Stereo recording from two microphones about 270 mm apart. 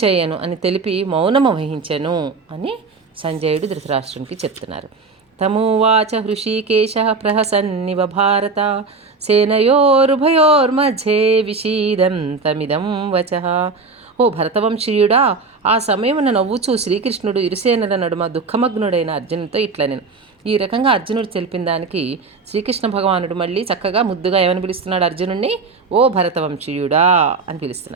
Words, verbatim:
చేయను అని తెలిపి మౌనము వహించెను అని సంజయుడు ధృతరాష్ట్రునికి చెప్తున్నారు. తమువాచ హృషీకేశః ప్రహసన్నివ భారత సేనయోరుభయోర్మధ్యే విషీదంతమిదం వచః. ఓ భరతవంశీయుడా, ఆ సమయమున నవ్వుచూ శ్రీకృష్ణుడు ఇరుసేనల నడుమ దుఃఖమగ్నుడైన అర్జునుడితో ఇట్లనెను. ఈ రకంగా అర్జునుడు తెలిపిన దానికి శ్రీకృష్ణ భగవానుడు మళ్ళీ చక్కగా ముద్దుగా ఏమని పిలుస్తున్నాడు అర్జునుడిని? ఓ భరతవంశీయుడా అని పిలుస్తున్నాడు.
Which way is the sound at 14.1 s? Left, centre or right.
Right.